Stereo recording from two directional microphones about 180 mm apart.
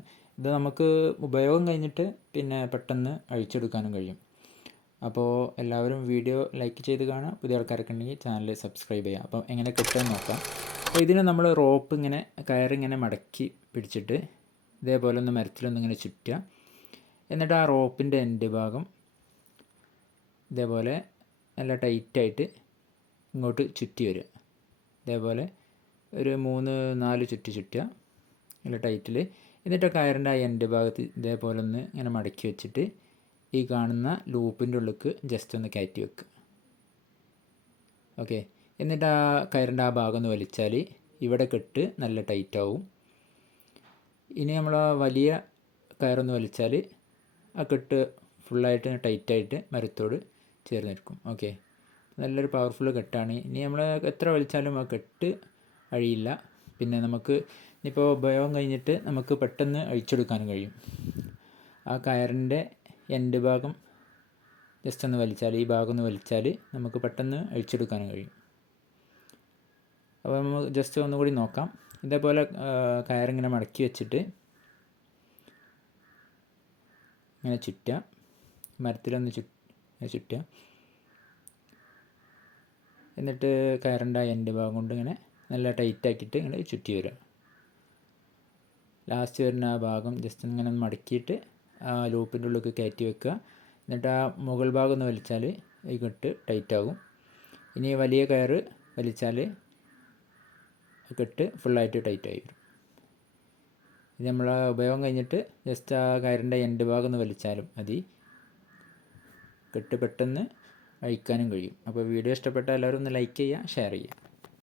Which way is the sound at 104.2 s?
40° left (ahead or behind).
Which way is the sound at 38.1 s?
45° left (ahead or behind).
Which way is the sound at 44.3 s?
40° left (ahead or behind).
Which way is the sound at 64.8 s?
35° left (ahead or behind).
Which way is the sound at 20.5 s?
40° left (ahead or behind).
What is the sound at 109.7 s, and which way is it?
Speech, 40° left (ahead or behind).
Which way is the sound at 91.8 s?
40° left (ahead or behind).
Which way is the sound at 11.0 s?
40° left (ahead or behind).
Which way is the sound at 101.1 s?
40° left (ahead or behind).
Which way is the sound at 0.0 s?
35° left (ahead or behind).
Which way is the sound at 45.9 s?
45° left (ahead or behind).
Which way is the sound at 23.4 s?
40° left (ahead or behind).